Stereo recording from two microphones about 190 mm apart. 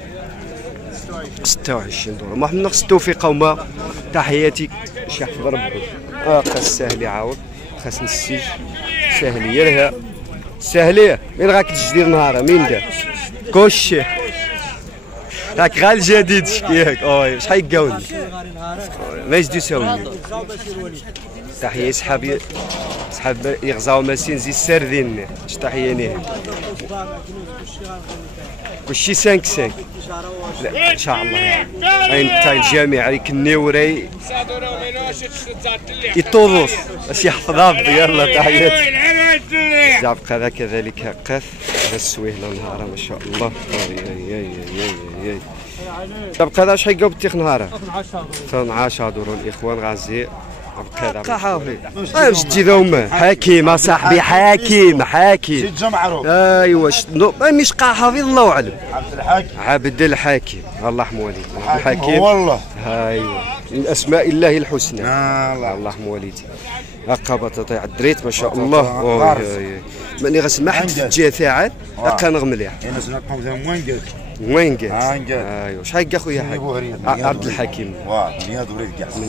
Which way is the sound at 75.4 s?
10° left (ahead or behind).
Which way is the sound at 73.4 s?
65° right (ahead or behind).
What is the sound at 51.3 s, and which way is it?
Speech, centre (ahead or behind).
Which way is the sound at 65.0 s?
55° right (ahead or behind).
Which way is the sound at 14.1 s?
40° right (ahead or behind).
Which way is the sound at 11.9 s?
15° left (ahead or behind).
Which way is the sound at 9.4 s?
5° left (ahead or behind).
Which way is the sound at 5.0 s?
20° left (ahead or behind).